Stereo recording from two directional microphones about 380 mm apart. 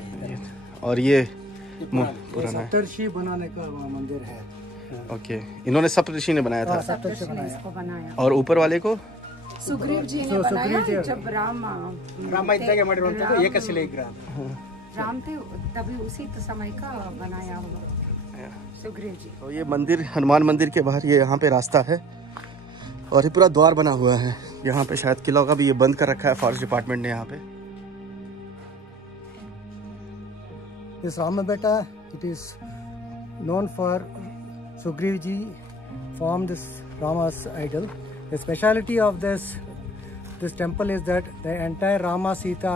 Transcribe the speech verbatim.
और ये सप्तर्षि बनाने का मंदिर है। ओके, इन्होंने सप्तर्षि ने बनाया था। सप्तर्षि ने इसको बनाया। और ऊपर वाले को सुग्रीव जी ने बनाया जब राम राम इतना ಮಾಡಿರುವಂತದ್ದು ಏಕಶಿಲೆ ವಿಗ್ರಹ राम थे तभी उसी समय का बनाया हुआ सुग्रीव जी। तो ये मंदिर हनुमान मंदिर के बाहर ये यहाँ पे रास्ता है और ये पूरा द्वार बना हुआ है। यहाँ पे शायद किला का भी ये बंद कर रखा है फॉरेस्ट डिपार्टमेंट ने। यहाँ पे इस राम बेटा it is known for Sugriv ji formed this Rama's idol. The speciality of this this temple is that the entire Rama Sita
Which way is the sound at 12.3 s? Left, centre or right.
Left.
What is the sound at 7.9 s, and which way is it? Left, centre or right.
A man's voice, centre.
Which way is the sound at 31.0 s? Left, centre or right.
Centre.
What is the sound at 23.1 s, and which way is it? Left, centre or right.
A man's voice, centre.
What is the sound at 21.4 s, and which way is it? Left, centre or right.
A man's voice, centre.